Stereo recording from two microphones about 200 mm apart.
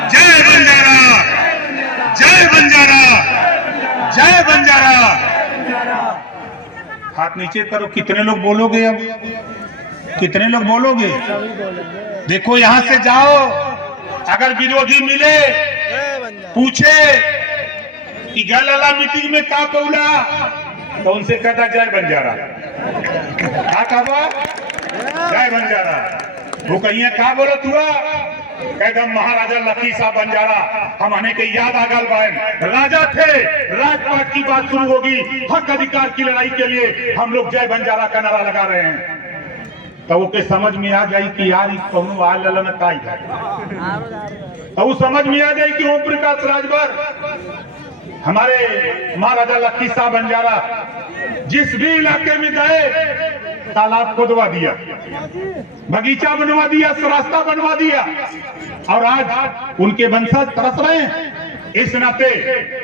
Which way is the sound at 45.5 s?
35° right (ahead or behind).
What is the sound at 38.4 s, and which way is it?
A man's voice, 35° right (ahead or behind).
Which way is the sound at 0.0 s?
60° left (ahead or behind).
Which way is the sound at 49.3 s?
30° right (ahead or behind).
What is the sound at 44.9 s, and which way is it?
A man's voice, 25° right (ahead or behind).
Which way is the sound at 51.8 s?
35° right (ahead or behind).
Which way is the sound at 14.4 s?
25° right (ahead or behind).